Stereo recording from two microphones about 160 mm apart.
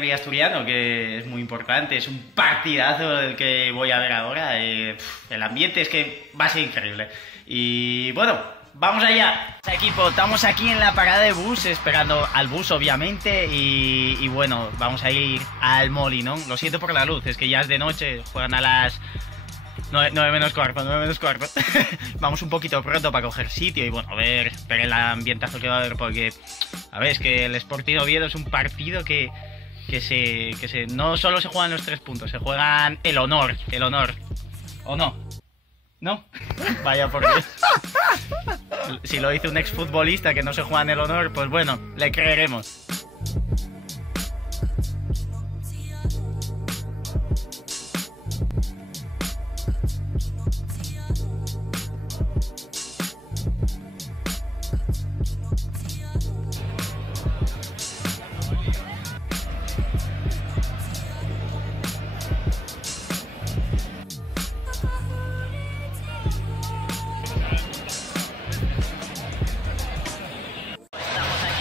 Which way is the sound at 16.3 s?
Centre (ahead or behind).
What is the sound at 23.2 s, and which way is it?
Speech, 20° left (ahead or behind).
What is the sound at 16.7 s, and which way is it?
Speech, 20° left (ahead or behind).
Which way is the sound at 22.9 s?
Centre (ahead or behind).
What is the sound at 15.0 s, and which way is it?
Speech, centre (ahead or behind).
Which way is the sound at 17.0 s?
Centre (ahead or behind).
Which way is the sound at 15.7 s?
20° left (ahead or behind).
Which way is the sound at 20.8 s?
20° left (ahead or behind).